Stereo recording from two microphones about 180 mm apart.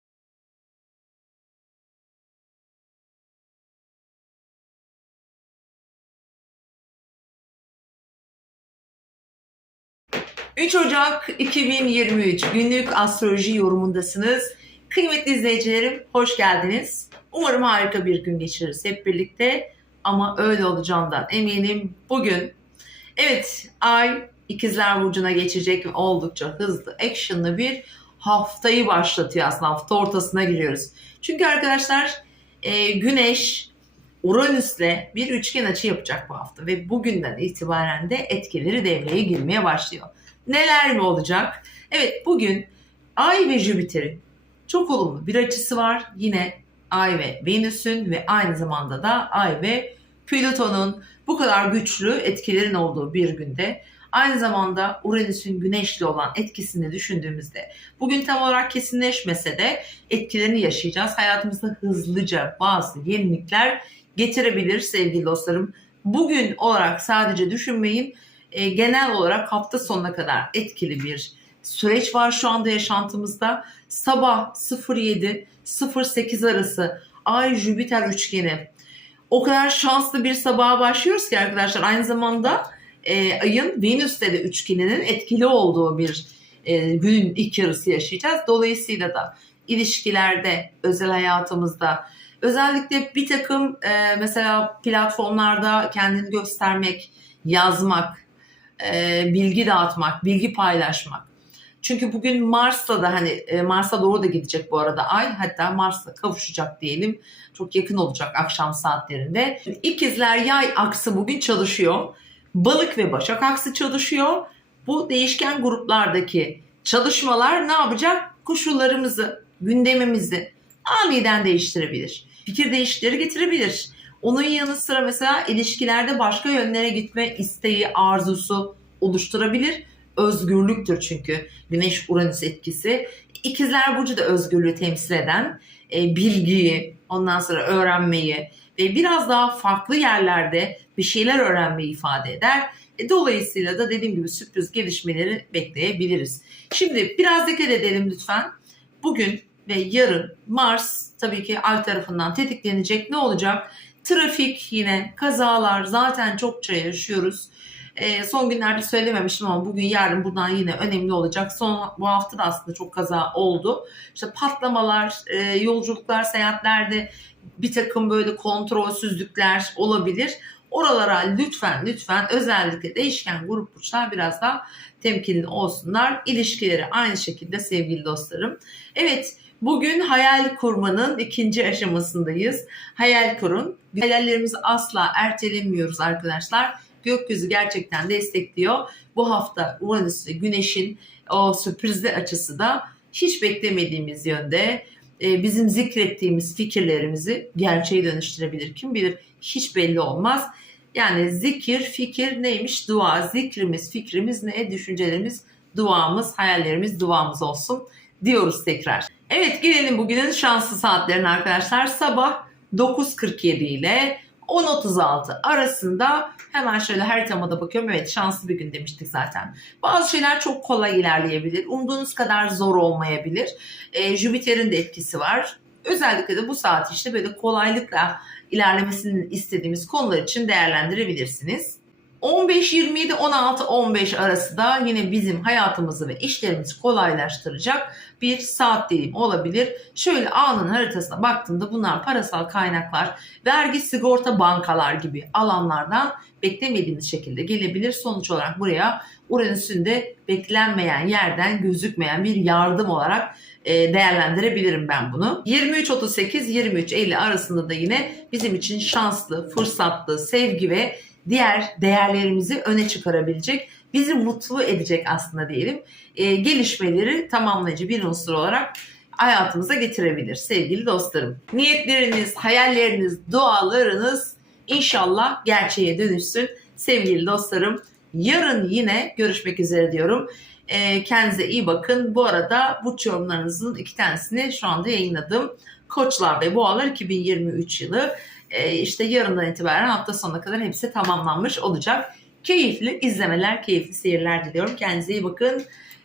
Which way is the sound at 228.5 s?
Centre (ahead or behind).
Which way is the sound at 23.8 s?
5° right (ahead or behind).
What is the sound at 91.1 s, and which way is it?
Speech, 5° right (ahead or behind).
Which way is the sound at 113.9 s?
10° right (ahead or behind).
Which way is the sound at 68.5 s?
10° right (ahead or behind).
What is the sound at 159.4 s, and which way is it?
Speech, 5° right (ahead or behind).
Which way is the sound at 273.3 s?
5° right (ahead or behind).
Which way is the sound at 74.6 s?
5° right (ahead or behind).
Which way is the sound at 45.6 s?
5° right (ahead or behind).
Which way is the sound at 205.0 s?
5° right (ahead or behind).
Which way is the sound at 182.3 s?
5° right (ahead or behind).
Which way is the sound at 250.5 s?
5° right (ahead or behind).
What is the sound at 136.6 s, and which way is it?
A man's voice, 5° right (ahead or behind).